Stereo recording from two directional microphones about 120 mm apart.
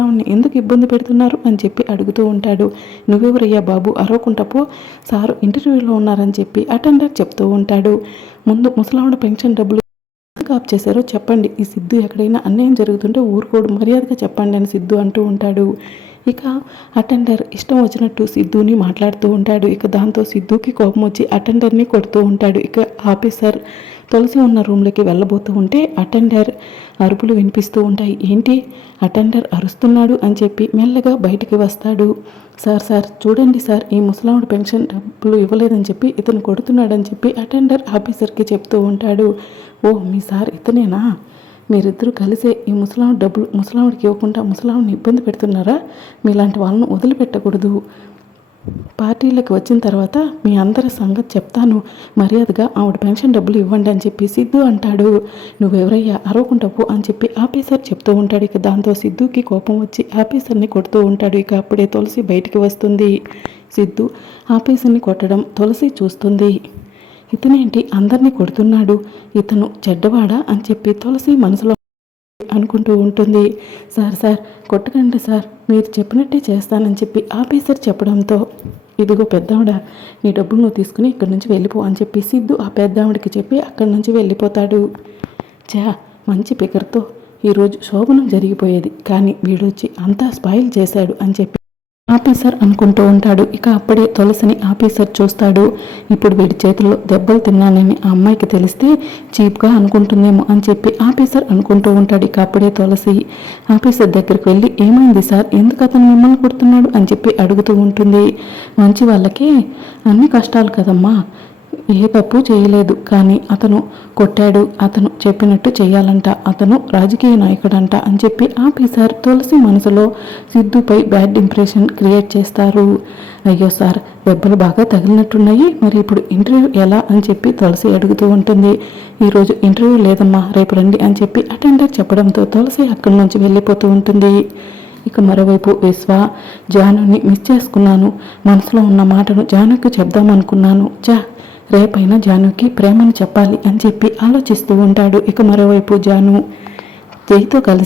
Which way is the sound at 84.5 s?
30° left (ahead or behind).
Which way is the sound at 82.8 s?
20° left (ahead or behind).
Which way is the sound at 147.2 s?
25° left (ahead or behind).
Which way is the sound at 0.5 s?
30° left (ahead or behind).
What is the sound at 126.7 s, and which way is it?
A woman's voice, 25° left (ahead or behind).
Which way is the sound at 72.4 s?
40° left (ahead or behind).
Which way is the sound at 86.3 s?
25° left (ahead or behind).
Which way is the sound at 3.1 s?
35° left (ahead or behind).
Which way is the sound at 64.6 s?
25° left (ahead or behind).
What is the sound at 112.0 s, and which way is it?
A woman's voice, 20° left (ahead or behind).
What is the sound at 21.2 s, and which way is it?
Speech, 40° left (ahead or behind).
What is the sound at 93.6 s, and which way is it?
Speech, 20° left (ahead or behind).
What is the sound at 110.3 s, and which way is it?
A woman's voice, 15° left (ahead or behind).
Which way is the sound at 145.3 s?
25° left (ahead or behind).